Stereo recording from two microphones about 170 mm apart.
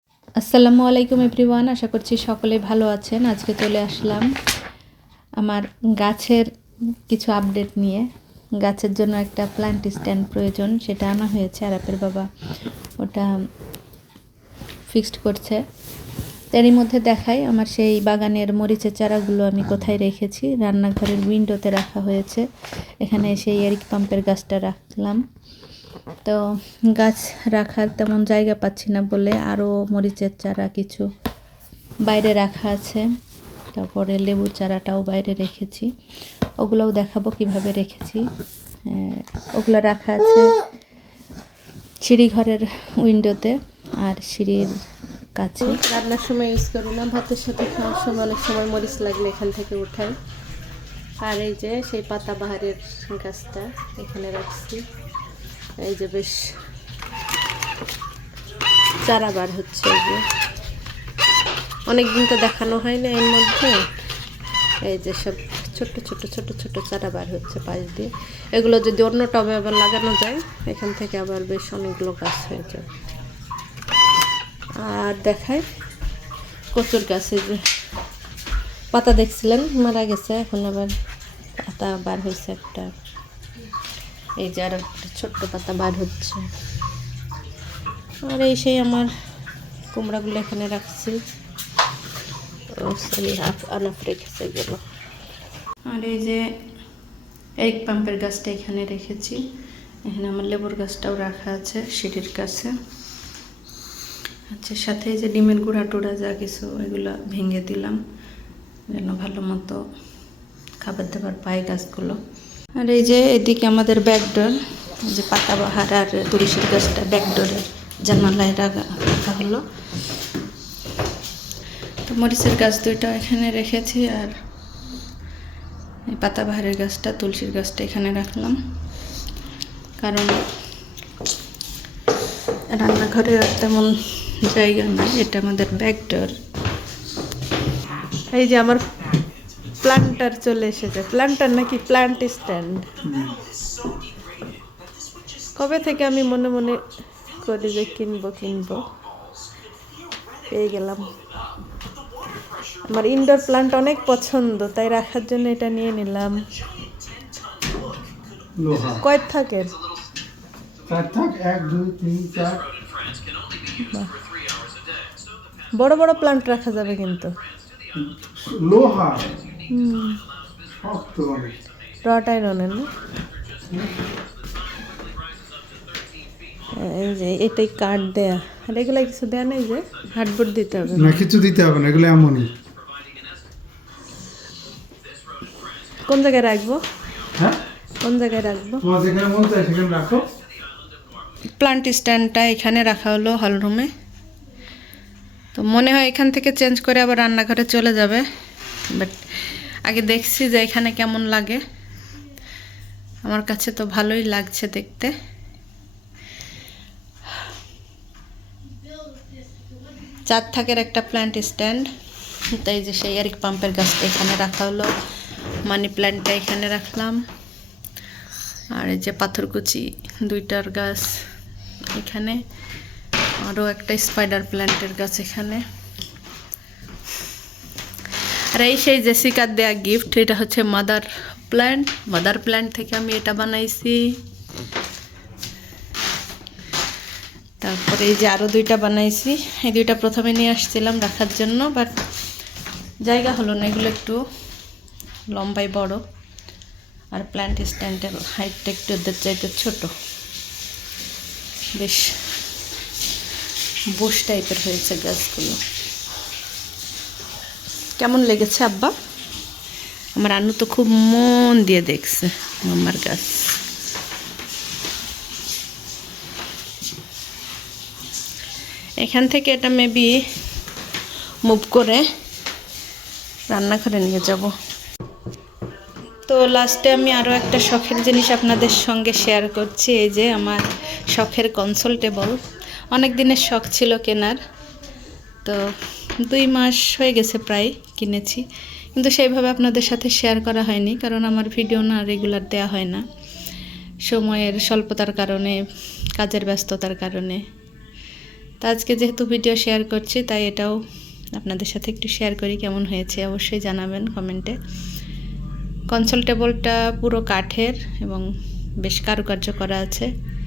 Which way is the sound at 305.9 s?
10° right (ahead or behind).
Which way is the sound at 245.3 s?
10° left (ahead or behind).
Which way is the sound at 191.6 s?
10° right (ahead or behind).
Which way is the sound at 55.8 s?
15° right (ahead or behind).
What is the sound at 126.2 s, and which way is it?
A woman's voice, centre (ahead or behind).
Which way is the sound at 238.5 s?
10° left (ahead or behind).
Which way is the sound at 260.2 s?
Centre (ahead or behind).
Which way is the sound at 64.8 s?
5° right (ahead or behind).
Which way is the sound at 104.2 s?
5° left (ahead or behind).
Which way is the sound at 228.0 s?
Centre (ahead or behind).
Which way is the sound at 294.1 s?
5° right (ahead or behind).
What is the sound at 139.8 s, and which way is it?
A woman's voice, centre (ahead or behind).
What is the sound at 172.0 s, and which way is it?
Speech, 15° right (ahead or behind).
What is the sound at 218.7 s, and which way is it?
A woman's voice, centre (ahead or behind).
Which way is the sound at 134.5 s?
5° right (ahead or behind).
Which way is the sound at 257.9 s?
20° right (ahead or behind).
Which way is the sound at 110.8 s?
15° left (ahead or behind).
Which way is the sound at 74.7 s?
15° right (ahead or behind).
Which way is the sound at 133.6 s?
5° left (ahead or behind).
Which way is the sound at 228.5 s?
Centre (ahead or behind).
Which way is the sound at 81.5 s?
5° right (ahead or behind).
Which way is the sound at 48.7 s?
15° right (ahead or behind).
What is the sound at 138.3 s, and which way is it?
A woman's voice, 5° right (ahead or behind).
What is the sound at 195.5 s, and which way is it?
A woman's voice, 10° right (ahead or behind).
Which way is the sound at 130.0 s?
5° right (ahead or behind).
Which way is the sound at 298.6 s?
10° right (ahead or behind).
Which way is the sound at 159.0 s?
15° right (ahead or behind).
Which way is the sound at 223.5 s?
5° left (ahead or behind).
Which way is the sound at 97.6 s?
10° left (ahead or behind).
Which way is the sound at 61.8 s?
5° right (ahead or behind).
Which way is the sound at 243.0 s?
5° left (ahead or behind).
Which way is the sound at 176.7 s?
15° right (ahead or behind).